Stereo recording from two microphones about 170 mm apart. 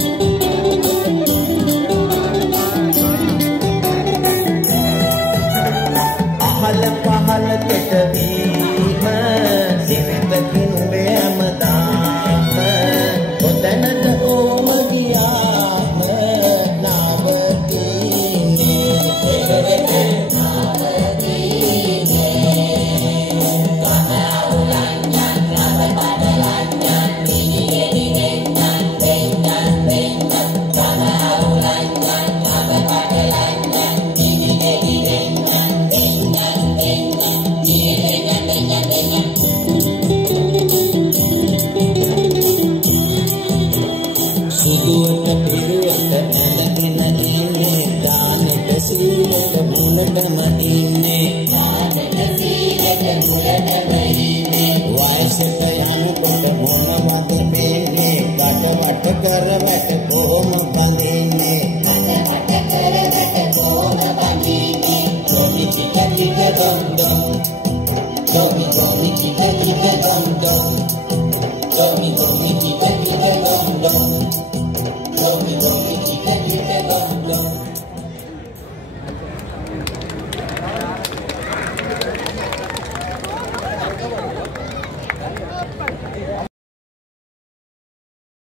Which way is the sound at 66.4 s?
40° right (ahead or behind).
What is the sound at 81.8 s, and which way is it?
Run, 90° left.